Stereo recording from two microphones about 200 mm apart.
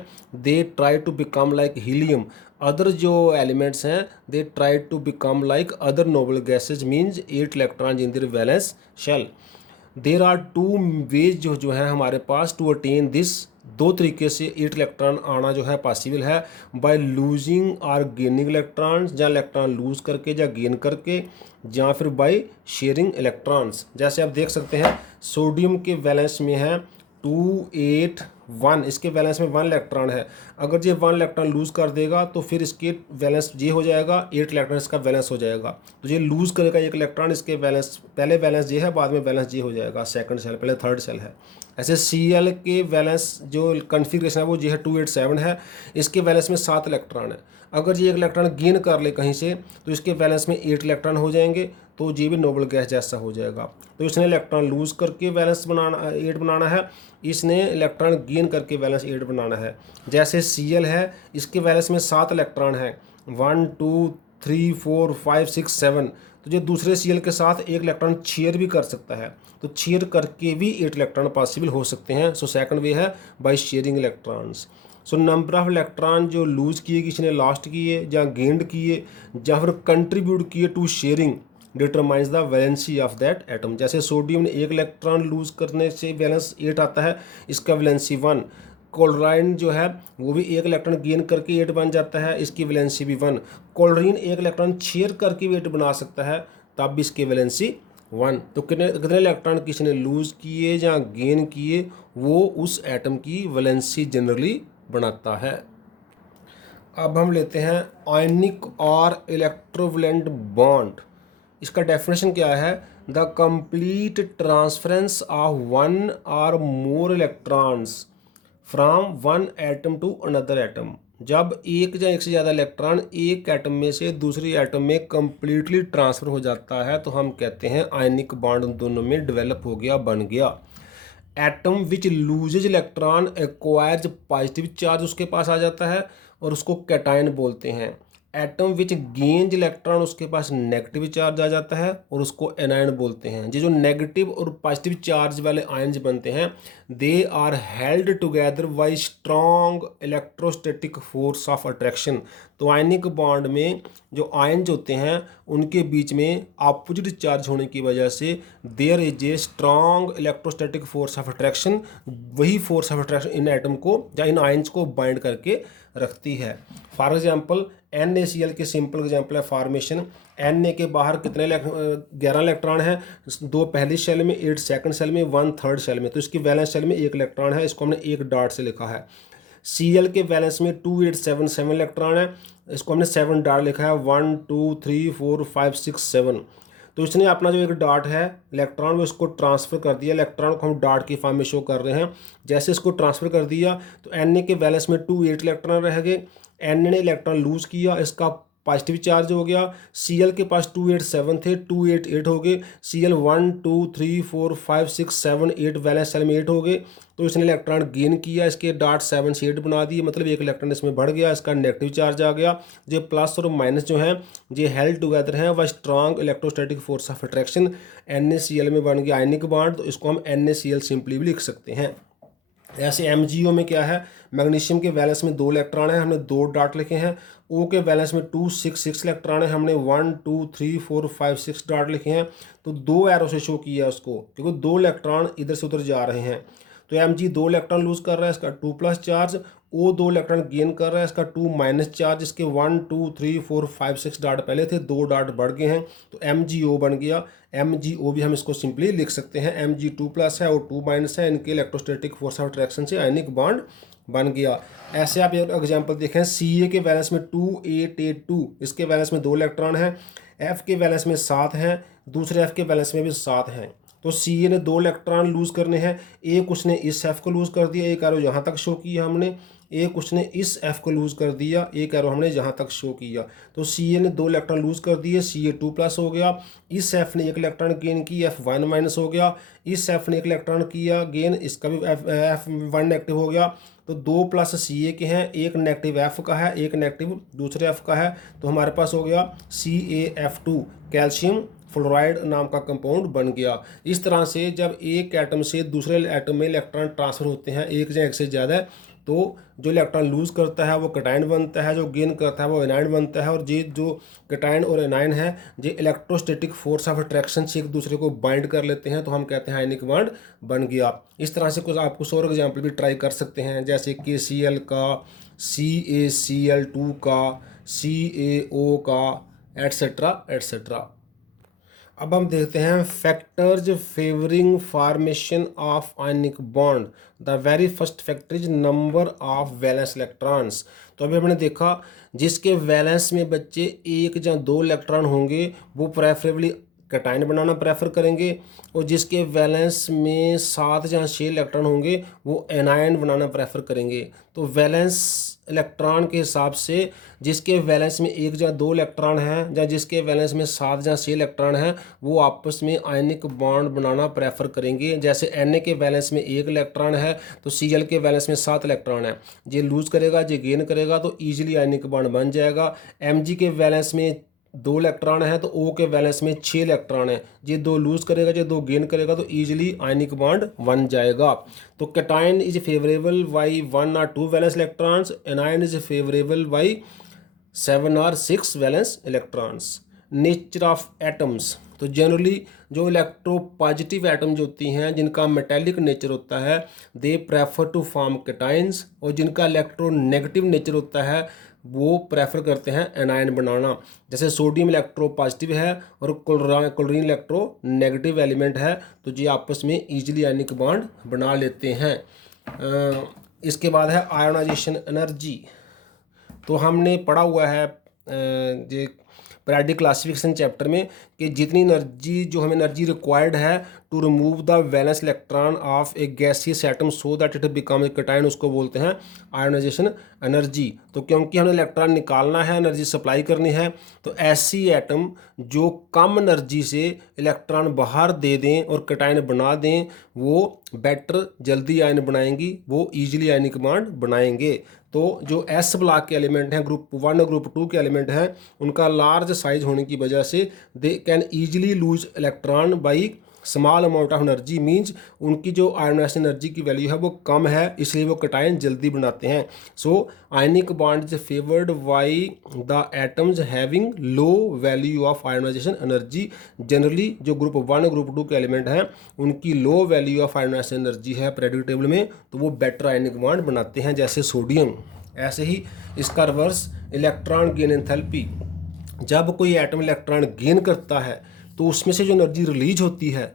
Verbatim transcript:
They try to become like helium. Other जो elements हैं they try to become like other noble gases means eight electron in their valence shell. There are two ways जो जो है हमारे पास to attain this, दो तरीके से eight electron आना जो है पॉसिबल है, बाय लूजिंग और गेनिंग इलेक्ट्रॉन्स, या इलेक्ट्रॉन लूज करके या गेन करके, या फिर बाय शेयरिंग इलेक्ट्रॉन्स। जैसे आप देख सकते हैं सोडियम के वैलेंस में है टू एट वन, इसके वैलेंस में वन इलेक्ट्रॉन है। अगर ये वन इलेक्ट्रॉन लूज़ कर देगा तो फिर इसके वैलेंस ये हो जाएगा, एट इलेक्ट्रॉन इसका वैलेंस हो जाएगा। तो ये लूज़ करेगा एक इलेक्ट्रॉन, इसके वैलेंस पहले वैलेंस ये है, बाद में वैलेंस ये हो जाएगा सेकंड सेल, पहले थर्ड सेल है। ऐसे सी एल के वैलेंस जो कन्फिग्रेशन है वो ये है टू एट सेवन है, इसके वैलेंस में सात इलेक्ट्रॉन है। अगर ये एक इलेक्ट्रॉन गेन कर ले कहीं से तो इसके वैलेंस में एट इलेक्ट्रॉन हो जाएंगे, तो ये भी नोबल गैस जैसा हो जाएगा। तो इसने इलेक्ट्रॉन लूज़ करके वैलेंस बनाना एट बनाना है, इसने इलेक्ट्रॉन गेन करके वैलेंस एट बनाना है। जैसे सी एल है, इसके वैलेंस में सात इलेक्ट्रॉन है, one two three four five six seven, तो जो दूसरे सी एल के साथ एक इलेक्ट्रॉन शेयर भी कर सकता है, तो शेयर करके भी एट इलेक्ट्रॉन पॉसिबल हो सकते हैं। सो सेकंड वे है by sharing electrons. So number of electron जो लूज़ किए किसी ने लास्ट किए या गेंड किए या फिर कंट्रीब्यूट किए to sharing determines the valency of that atom. जैसे सोडियम ने एक इलेक्ट्रॉन लूज़ करने से वैलेंस एट आता है, इसका वैलेंसी वन। क्लोराइन जो है वो भी एक इलेक्ट्रॉन गेन करके एट बन जाता है, इसकी वैलेंसी भी वन। क्लोरीन एक इलेक्ट्रॉन शेयर करके भी एट बना सकता है, तब भी इसकी वैलेंसी वन। तो कितने कितने इलेक्ट्रॉन किसी ने लूज़ किए या गेन किए वो उस एटम की वैलेंसी जनरली बनाता है। अब हम लेते हैं आयनिक और इलेक्ट्रोवैलेंट बॉन्ड। इसका डेफिनेशन क्या है? The complete transference of one और मोर electrons from one atom to another atom. जब एक या एक से ज़्यादा इलेक्ट्रॉन एक एटम में से दूसरी एटम में कम्प्लीटली ट्रांसफ़र हो जाता है तो हम कहते हैं आयनिक बॉन्ड दोनों में डेवलप हो गया, बन गया। Atom which loses electron acquires positive charge उसके पास आ जाता है और उसको कैटायन बोलते हैं। एटम विच गेंज इलेक्ट्रॉन उसके पास नेगेटिव चार्ज आ जाता है और उसको एनायन बोलते हैं। ये जो नेगेटिव और पॉजिटिव चार्ज वाले आयन्स बनते हैं they are held together by strong electrostatic force of attraction. तो आयनिक बॉन्ड में जो आयन्स होते हैं उनके बीच में अपोजिट चार्ज होने की वजह से there is a strong electrostatic force of attraction. वही force of attraction in atom को या इन आयन्स को बाइंड करके रखती है। For example N A C L के सिंपल एग्जाम्पल है फॉर्मेशन। एन ए के बाहर कितने ग्यारह इलेक्ट्रॉन है, दो पहली शेल में, एट सेकंड शेल में, वन थर्ड शेल में। तो इसकी वैलेंस शेल में एक इलेक्ट्रॉन है, इसको हमने एक डॉट से लिखा है। सी एल के वैलेंस में to eight seven seven electron है, इसको हमने सेवन डॉट लिखा है, one two three four five six seven. तो इसने अपना जो एक डॉट है इलेक्ट्रॉन में उसको ट्रांसफ़र कर दिया। इलेक्ट्रॉन को हम डॉट की फॉर्म में शो कर रहे हैं। जैसे इसको ट्रांसफ़र कर दिया तो एन ए के वैलेंस में टू एट इलेक्ट्रॉन रह गए। एन ए ने इलेक्ट्रॉन लूज़ किया, इसका पॉजिटिव चार्ज हो गया। सी एल के पास टू एट सेवन थे, टू एट एट हो गए। C L one two three four five six seven eight valence shell में एट हो गए। तो इसने इलेक्ट्रॉन गेन किया, इसके डॉट सेवन से एट बना दिए, मतलब एक इलेक्ट्रॉन इसमें बढ़ गया, इसका नेगेटिव चार्ज आ गया। जो प्लस और माइनस जो है ये हेल्ड टुगेदर हैं वह strong electrostatic force of attraction N A C L में बन गया आयनिक बॉन्ड। तो इसको हम N A C L simply भी लिख सकते हैं। ऐसे एम जी ओ में क्या है, मैग्नीशियम के वैलेंस में दो इलेक्ट्रॉन है, हमने दो डॉट लिखे हैं। ओ के वैलेंस में टू सिक्स सिक्स इलेक्ट्रॉन है, हमने one two three four five six dot लिखे हैं। तो दो एरो से शो किया उसको क्योंकि दो इलेक्ट्रॉन इधर से उधर जा रहे हैं। तो एम जी दो इलेक्ट्रॉन लूज़ कर रहा है, इसका टू प्लस चार्ज। ओ दो इलेक्ट्रॉन गेन कर रहा है, इसका टू माइनस चार्ज। इसके one two three four five six dot पहले थे, दो डॉट बढ़ गए हैं तो एम जी ओ बन गया। एम जी ओ भी हम इसको सिंपली लिख सकते हैं। एम जी टू प्लस है और टू माइनस है, इनके इलेक्ट्रोस्टैटिक फोर्स ऑफ अट्रैक्शन से आयनिक बॉन्ड बन गया। ऐसे आप एक एग्जांपल देखें, सी ए के वैलेंस में टू एट एट टू, इसके वैलेंस में दो इलेक्ट्रॉन हैं, एफ के वैलेंस में सात हैं, दूसरे एफ के वैलेंस में भी सात हैं। तो सी ए ने दो इलेक्ट्रॉन लूज़ करने हैं, एक उसने इस एफ को लूज़ कर दिया, एक एरो यहाँ तक शो किया हमने, एक उसने इस एफ को लूज़ कर दिया, एक एरो हमने यहाँ तक शो किया। तो सी ए ने दो इलेक्ट्रॉन लूज़ कर दिए, सी ए टू प्लस हो गया, इस एफ ने एक इलेक्ट्रॉन गेन की, एफ वन माइनस हो गया, इस एफ ने एक इलेक्ट्रॉन किया गेन, इसका भी एफ एफ वन नेगेटिव हो गया। तो दो प्लस सी ए के हैं, एक नेगेटिव एफ का है, एक नेगेटिव दूसरे एफ का है, तो हमारे पास हो गया सी A F two, calcium fluoride नाम का कंपाउंड बन गया। इस तरह से जब एक एटम से दूसरे एटम में इलेक्ट्रॉन ट्रांसफ़र होते हैं एक या एक से ज़्यादा, तो जो इलेक्ट्रॉन लूज़ करता है वो कैटायन बनता है, जो गेन करता है वो एनायन बनता है। और ये जो कैटायन और एनायन है ये इलेक्ट्रोस्टैटिक फोर्स ऑफ अट्रैक्शन से एक दूसरे को बाइंड कर लेते हैं, तो हम कहते हैं आयनिक बॉन्ड बन गया। इस तरह से कुछ आप कुछ और एग्जाम्पल भी ट्राई कर सकते हैं, जैसे के सी एल का, सी ए सी एल टू का, सी ए ओ का, एट्सेट्रा एट्सेट्रा। अब हम देखते हैं factors favouring formation of ionic bond. The very first factor is number of valence electrons. तो अभी हमने देखा जिसके वैलेंस में बच्चे एक या दो इलेक्ट्रॉन होंगे वो प्रेफरेबली कैटायन बनाना प्रेफर करेंगे, और जिसके वैलेंस में सात या छः इलेक्ट्रॉन होंगे वो एनायन बनाना प्रेफर करेंगे। तो वैलेंस इलेक्ट्रॉन के हिसाब से जिसके वैलेंस में एक या दो इलेक्ट्रॉन हैं या जिसके वैलेंस में सात या छः इलेक्ट्रॉन हैं वो आपस में आयनिक बॉन्ड बनाना प्रेफर करेंगे। जैसे एन ए के वैलेंस में एक इलेक्ट्रॉन है तो सी एल के वैलेंस में सात इलेक्ट्रॉन है, ये लूज़ करेगा ये गेन करेगा तो ईजिली आयनिक बॉन्ड बन जाएगा। एम जी के वैलेंस में दो इलेक्ट्रॉन है तो ओ के वैलेंस में छः इलेक्ट्रॉन है, ये दो लूज़ करेगा ये दो गेन करेगा तो ईजिली आयनिक बॉन्ड बन जाएगा। तो cation is favourable by one और to valence electrons, anion is favourable by seven और six valence electrons. Nature of atoms, तो जनरली जो इलेक्ट्रो पॉजिटिव एटम जो होती हैं जिनका मेटेलिक नेचर होता है they prefer to form cations, और जिनका इलेक्ट्रो नेगेटिव नेचर होता है वो प्रेफर करते हैं एनायन बनाना। जैसे सोडियम इलेक्ट्रो पॉजिटिव है और क्लोरीन इलेक्ट्रो नेगेटिव एलिमेंट है, तो ये आपस में ईजिली आयनिक बॉन्ड बना लेते हैं। आ, इसके बाद है आयोनाइजेशन एनर्जी। तो हमने पढ़ा हुआ है ये पीरियोडिक क्लासिफिकेशन चैप्टर में कि जितनी एनर्जी जो हमें एनर्जी रिक्वायर्ड है to remove the valence electron of A gaseous atom so that it become a cation, उसको बोलते हैं आयोनाइजेशन एनर्जी। तो क्योंकि हमें इलेक्ट्रॉन निकालना है, एनर्जी सप्लाई करनी है, तो ऐसी एटम जो कम एनर्जी से इलेक्ट्रॉन बाहर दे दें और कैटायन बना दें वो बेटर जल्दी आयन बनाएंगी, वो ईजिली आयनिक बॉन्ड बनाएंगे। तो जो एस ब्लॉक के एलिमेंट हैं, ग्रुप वन और ग्रुप टू के एलिमेंट हैं, उनका लार्ज साइज होने की वजह से they can easily loose electron by small amount of energy, means उनकी जो आयोनाइजेशन एनर्जी की वैल्यू है वो कम है, इसलिए वो कैटायन जल्दी बनाते हैं। सो ionic bond is favoured by the atoms having low value of ionisation energy. Generally जो ग्रुप वन और ग्रुप टू के एलिमेंट हैं उनकी low value of ionisation energy है पीरियोडिक टेबल में, तो वो बेटर आयनिक बॉन्ड बनाते हैं, जैसे सोडियम। ऐसे ही इसका रिवर्स इलेक्ट्रॉन गेन एंथैल्पी, जब कोई एटम इलेक्ट्रॉन गेन करता है तो उसमें से जो एनर्जी रिलीज होती है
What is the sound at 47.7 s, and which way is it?
Speech, 45° left (ahead or behind).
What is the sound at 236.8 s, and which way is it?
Speech, 40° left (ahead or behind).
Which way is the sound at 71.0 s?
45° left (ahead or behind).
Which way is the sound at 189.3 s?
40° left (ahead or behind).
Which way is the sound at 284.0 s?
45° left (ahead or behind).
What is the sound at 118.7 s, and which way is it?
Speech, 45° left (ahead or behind).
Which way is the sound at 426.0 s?
50° left (ahead or behind).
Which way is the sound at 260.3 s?
45° left (ahead or behind).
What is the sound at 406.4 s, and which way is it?
Speech, 45° left (ahead or behind).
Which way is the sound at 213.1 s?
40° left (ahead or behind).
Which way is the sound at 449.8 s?
45° left (ahead or behind).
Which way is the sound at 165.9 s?
50° left (ahead or behind).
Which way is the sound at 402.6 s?
50° left (ahead or behind).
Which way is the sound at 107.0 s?
50° left (ahead or behind).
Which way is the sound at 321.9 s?
40° left (ahead or behind).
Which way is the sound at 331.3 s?
45° left (ahead or behind).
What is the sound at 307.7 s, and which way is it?
Speech, 45° left (ahead or behind).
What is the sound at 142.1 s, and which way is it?
Speech, 50° left (ahead or behind).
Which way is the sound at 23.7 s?
40° left (ahead or behind).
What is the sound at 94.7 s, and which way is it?
Speech, 45° left (ahead or behind).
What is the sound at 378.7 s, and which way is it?
Speech, 40° left (ahead or behind).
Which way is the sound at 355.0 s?
45° left (ahead or behind).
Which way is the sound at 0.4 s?
50° left (ahead or behind).